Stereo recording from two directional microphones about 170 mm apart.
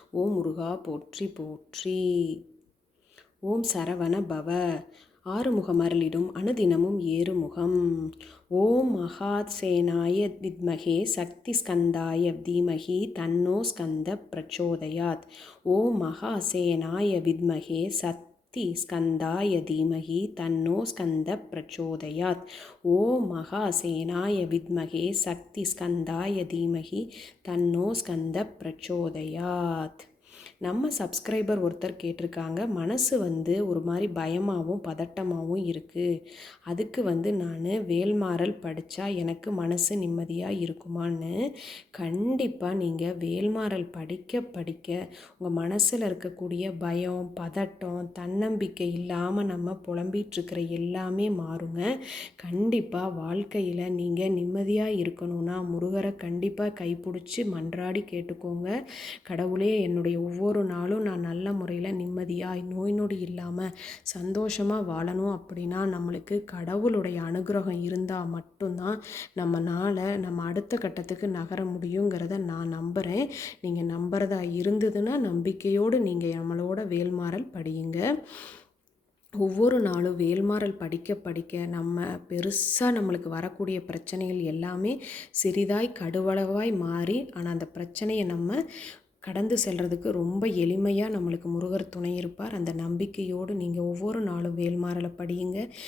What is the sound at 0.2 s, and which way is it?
A woman's voice, centre (ahead or behind).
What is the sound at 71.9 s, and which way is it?
Speech, 20° left (ahead or behind).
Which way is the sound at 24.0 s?
Centre (ahead or behind).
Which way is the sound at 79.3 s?
10° left (ahead or behind).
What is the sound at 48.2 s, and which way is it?
Speech, 5° right (ahead or behind).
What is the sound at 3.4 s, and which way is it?
A woman's voice, centre (ahead or behind).